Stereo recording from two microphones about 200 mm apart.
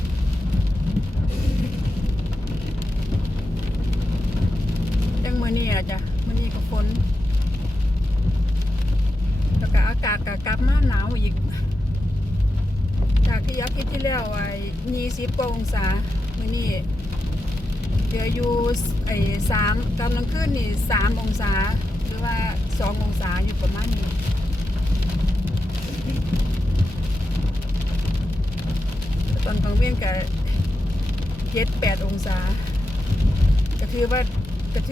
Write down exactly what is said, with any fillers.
จังมื้อนี้อ่ะจ้ะมื้อนี้ก็ฝนแล้วก็อากาศก็กลับมาหนาวอีกจากที่อาทิตย์ที่แล้วไอ้ยี่สิบกว่าองศามื้อนี้เดี๋ยวอยู่ไอ้สามกำลังขึ้นนี่สามองศาหรือว่าสององศาอยู่ประมาณนี้ตอนกลางวันก็เจ็ดแปดองศาก็คือว่า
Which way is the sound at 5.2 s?
15° left (ahead or behind).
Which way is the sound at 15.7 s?
20° left (ahead or behind).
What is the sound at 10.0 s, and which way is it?
Speech, 15° left (ahead or behind).